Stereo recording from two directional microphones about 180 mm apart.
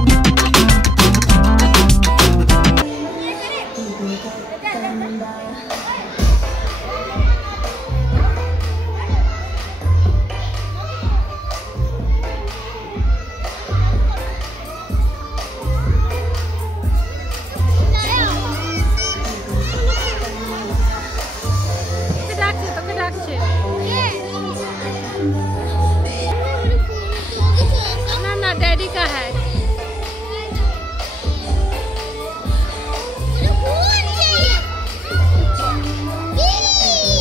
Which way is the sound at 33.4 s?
60° right (ahead or behind).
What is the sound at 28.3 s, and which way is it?
Music, centre (ahead or behind).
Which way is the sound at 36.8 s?
90° right.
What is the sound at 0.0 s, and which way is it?
Music, centre (ahead or behind).